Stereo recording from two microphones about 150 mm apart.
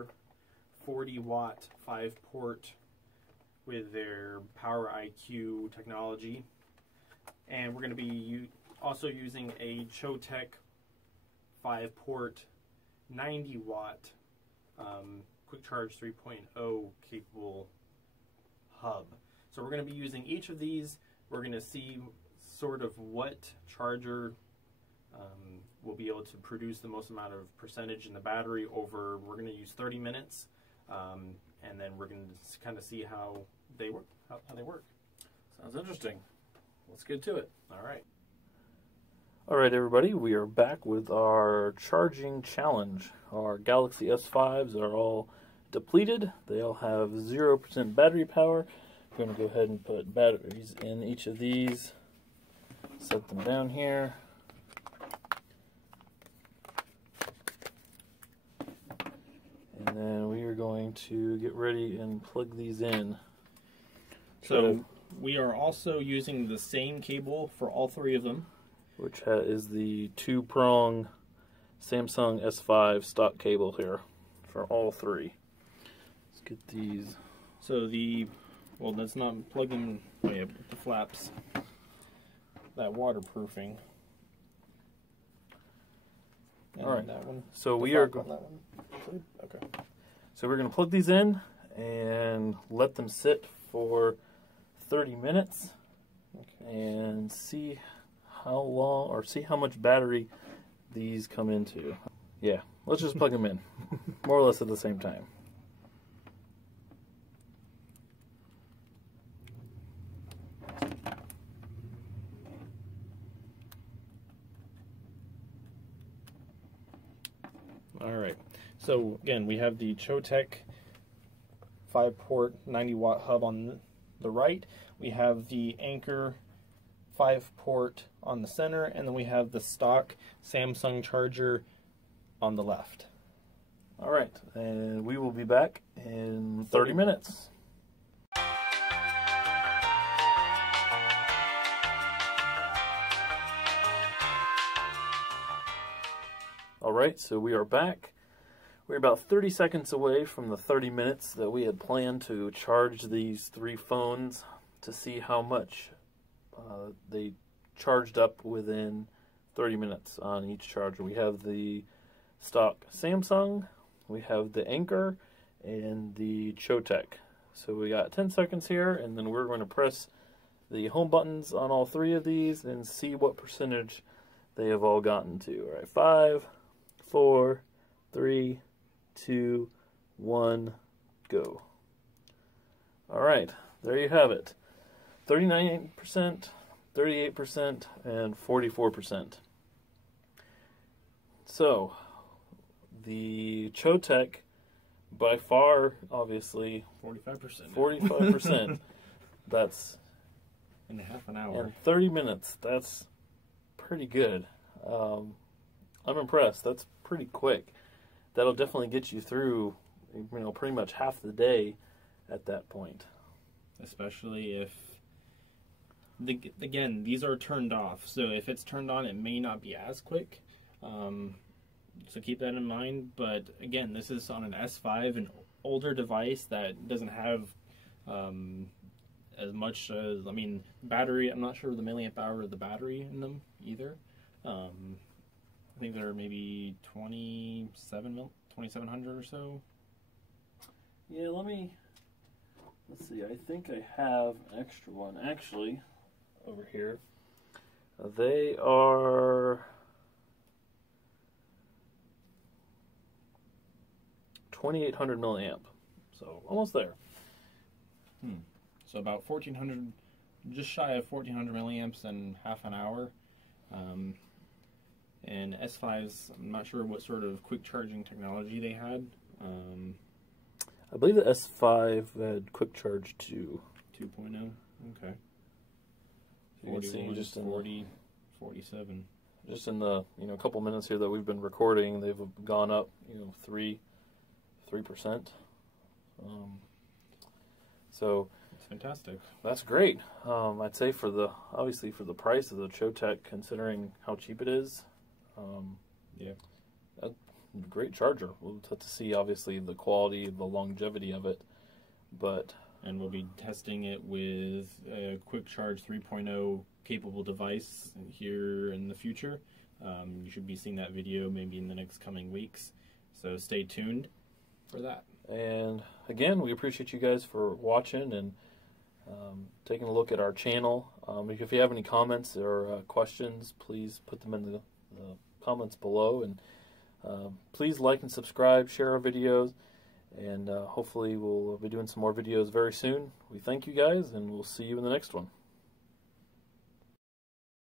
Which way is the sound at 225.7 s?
35° right (ahead or behind).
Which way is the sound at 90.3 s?
20° left (ahead or behind).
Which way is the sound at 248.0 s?
15° left (ahead or behind).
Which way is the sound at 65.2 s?
50° right (ahead or behind).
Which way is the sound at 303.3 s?
45° right (ahead or behind).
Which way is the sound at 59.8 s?
15° left (ahead or behind).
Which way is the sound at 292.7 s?
20° left (ahead or behind).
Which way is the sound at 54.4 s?
25° right (ahead or behind).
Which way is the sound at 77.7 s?
40° right (ahead or behind).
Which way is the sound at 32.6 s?
20° left (ahead or behind).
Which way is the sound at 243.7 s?
45° left (ahead or behind).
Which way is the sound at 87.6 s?
10° left (ahead or behind).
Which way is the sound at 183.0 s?
20° left (ahead or behind).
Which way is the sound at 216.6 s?
45° right (ahead or behind).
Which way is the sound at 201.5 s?
35° left (ahead or behind).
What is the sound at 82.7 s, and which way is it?
Speech, 35° right (ahead or behind).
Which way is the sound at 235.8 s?
45° right (ahead or behind).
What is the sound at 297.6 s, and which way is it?
Speech, 30° left (ahead or behind).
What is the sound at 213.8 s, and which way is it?
Speech, 45° right (ahead or behind).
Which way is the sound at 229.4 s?
40° right (ahead or behind).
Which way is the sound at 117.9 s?
50° right (ahead or behind).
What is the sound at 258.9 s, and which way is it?
Speech, 55° right (ahead or behind).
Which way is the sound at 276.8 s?
40° left (ahead or behind).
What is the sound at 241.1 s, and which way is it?
Speech, 50° left (ahead or behind).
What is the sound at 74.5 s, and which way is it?
Speech, 20° left (ahead or behind).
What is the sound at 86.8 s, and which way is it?
Speech, 30° left (ahead or behind).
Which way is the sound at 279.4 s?
40° left (ahead or behind).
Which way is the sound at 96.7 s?
30° left (ahead or behind).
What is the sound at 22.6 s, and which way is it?
Speech, 20° left (ahead or behind).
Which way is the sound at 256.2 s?
25° left (ahead or behind).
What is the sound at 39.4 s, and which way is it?
Speech, 15° left (ahead or behind).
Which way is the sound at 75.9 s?
5° right (ahead or behind).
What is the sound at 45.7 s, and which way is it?
Speech, 15° left (ahead or behind).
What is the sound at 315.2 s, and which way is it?
Speech, 30° left (ahead or behind).